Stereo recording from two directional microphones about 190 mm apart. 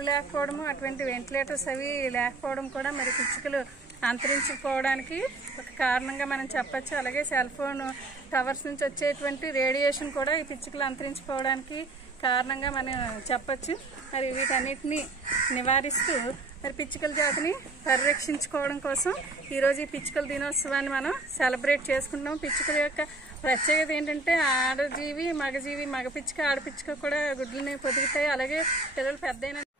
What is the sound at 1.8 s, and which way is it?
Speech, 15° left (ahead or behind).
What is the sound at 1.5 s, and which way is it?
Speech, centre (ahead or behind).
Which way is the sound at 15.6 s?
35° left (ahead or behind).